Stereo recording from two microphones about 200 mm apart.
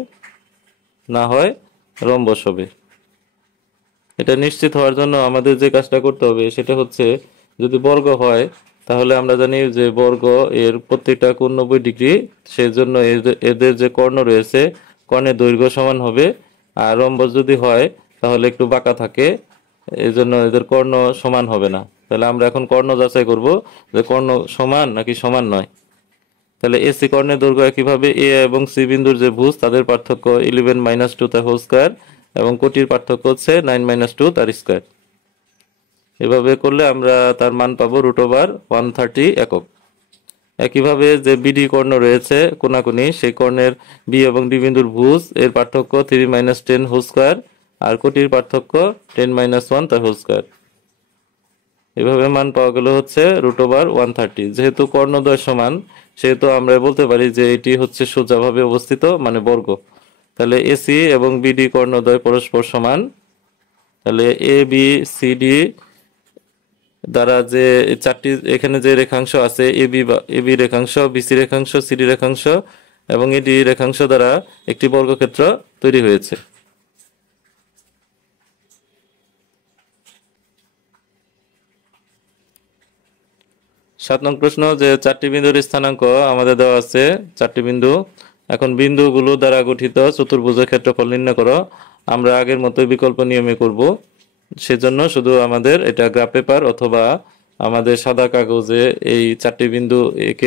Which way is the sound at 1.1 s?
50° left (ahead or behind).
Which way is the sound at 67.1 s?
60° left (ahead or behind).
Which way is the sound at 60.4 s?
55° left (ahead or behind).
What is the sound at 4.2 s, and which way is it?
A man's voice, 50° left (ahead or behind).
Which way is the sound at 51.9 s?
50° left (ahead or behind).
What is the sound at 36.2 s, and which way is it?
Speech, 50° left (ahead or behind).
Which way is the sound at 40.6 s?
55° left (ahead or behind).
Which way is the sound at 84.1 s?
50° left (ahead or behind).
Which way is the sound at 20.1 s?
50° left (ahead or behind).